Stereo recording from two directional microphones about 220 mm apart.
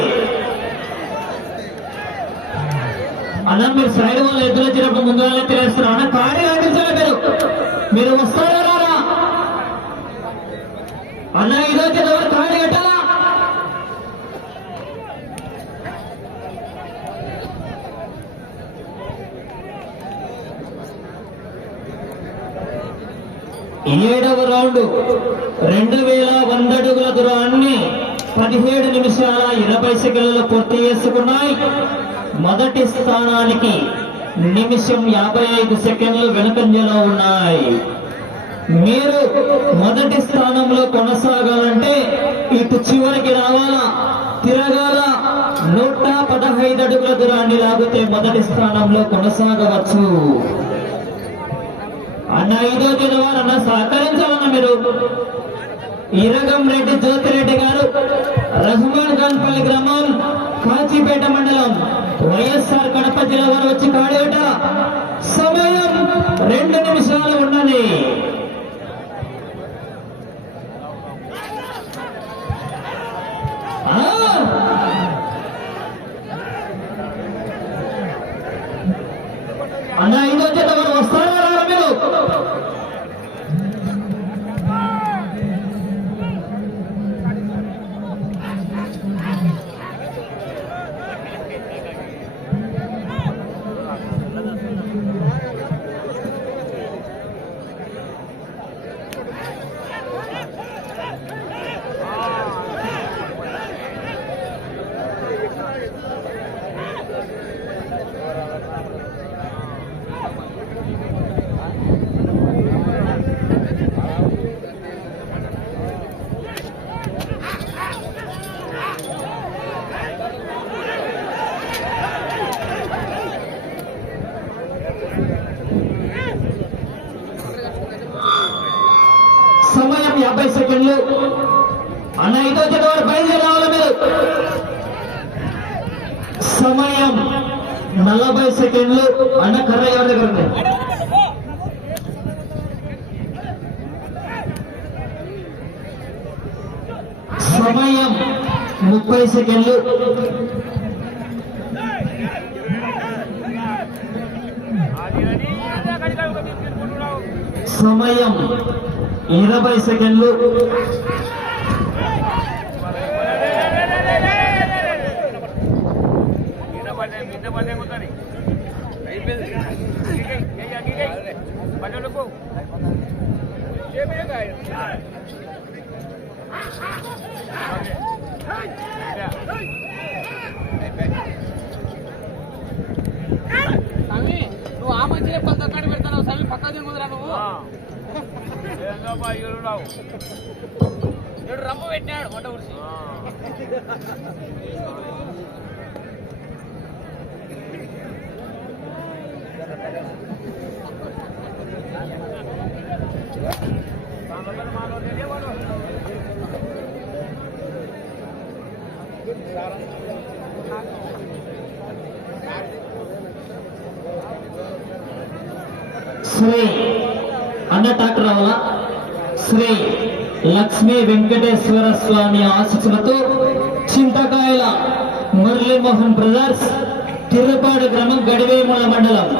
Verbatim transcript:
అలా మీరు సైడ్ వాళ్ళు ఎదురు వచ్చినప్పుడు ముందుగానే తెలియస్తున్నారు అన్న కాడి కట్టించాలి మీరు మీరు వస్తారా రారా అన్న ఇది వచ్చేటప్పుడు కాడి కట్టాలా ఏడవ రౌండ్ రెండు వేల వంద అడుగుల దూరాన్ని పదిహేడు నిమిషాల ఇరవై సెకండ్లలో పూర్తి చేసుకున్నాయి. మొదటి స్థానానికి నిమిషం యాభై ఐదు సెకండ్లు వెనుకంజలో ఉన్నాయి. మీరు మొదటి స్థానంలో కొనసాగాలంటే ఇటు చివరికి రావాలా, తిరగాల. నూట పదహైదు అడుగుల దూరాన్ని లాగితే మొదటి స్థానంలో కొనసాగవచ్చు. అన్న ఐదో తెలవారు అన్న సహకరించాలన్న మీరు. ఇరగం రెడ్డి జ్యోతిరెడ్డి గారు, రహమాన్ ఖాన్పల్లి గ్రామం, కాచిపేట మండలం, వైఎస్ఆర్ కడప జిల్లా వారు వచ్చి కాడేట. సమయం రెండు నిమిషాలు ఉన్నది. అన్న ఐదో తెలవారు వస్తారా మీరు? సమయం యాభై సెకండ్లు. అన్న ఐదో జనవరి బయలుదేరి రావాలి మీరు. సమయం నలభై సెకండ్లు. అన్న కర్ర ఎవరి దగ్గర ఉంది? సమయం ముప్పై సెకండ్లు. సమయం ఇరవై సెకండ్లు. నువ్వు ఆ మంచి కొంత అక్కడ పెడతావు సమి పక్క దిగుదరా నువ్వు రమ్మ పెట్టినాడు మొట్ట ఉడిసి. శ్రీ అన్న టాక్టర్ రావాలా? శ్రీ లక్ష్మీ వెంకటేశ్వర స్వామి ఆశీస్సులతో చింతకాయల మురళీమోహన్ బ్రదర్స్, తిరుపాడు గ్రామం, గడివేముల మండలం,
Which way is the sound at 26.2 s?
25° right (ahead or behind).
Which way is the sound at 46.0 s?
25° right (ahead or behind).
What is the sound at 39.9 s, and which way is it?
A man's voice, 25° right (ahead or behind).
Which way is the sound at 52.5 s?
25° right (ahead or behind).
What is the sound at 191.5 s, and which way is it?
Speech, centre (ahead or behind).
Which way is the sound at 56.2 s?
25° right (ahead or behind).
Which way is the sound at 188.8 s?
Centre (ahead or behind).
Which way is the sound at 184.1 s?
20° right (ahead or behind).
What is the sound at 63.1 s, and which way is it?
A man's voice, 25° right (ahead or behind).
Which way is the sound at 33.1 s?
25° right (ahead or behind).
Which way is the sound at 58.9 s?
25° right (ahead or behind).